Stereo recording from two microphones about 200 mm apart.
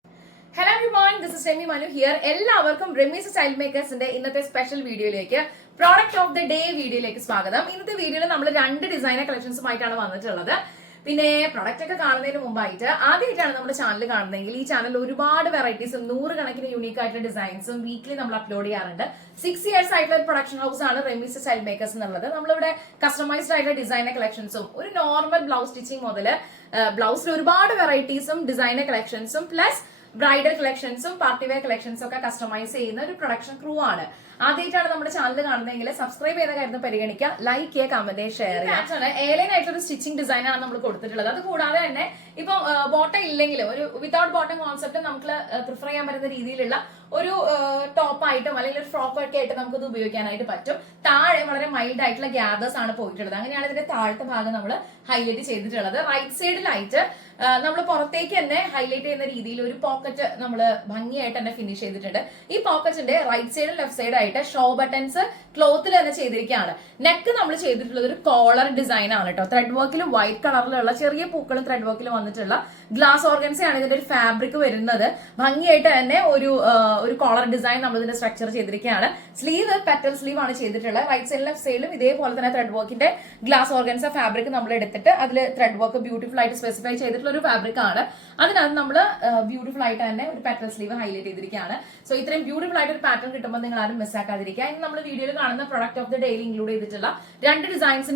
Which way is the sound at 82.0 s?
15° right (ahead or behind).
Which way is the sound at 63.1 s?
15° right (ahead or behind).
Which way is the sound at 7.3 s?
15° right (ahead or behind).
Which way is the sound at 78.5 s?
10° right (ahead or behind).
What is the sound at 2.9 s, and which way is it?
A woman's voice, 15° right (ahead or behind).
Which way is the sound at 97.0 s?
15° right (ahead or behind).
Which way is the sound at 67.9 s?
25° right (ahead or behind).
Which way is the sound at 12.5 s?
15° right (ahead or behind).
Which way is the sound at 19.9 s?
15° right (ahead or behind).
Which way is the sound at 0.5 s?
15° right (ahead or behind).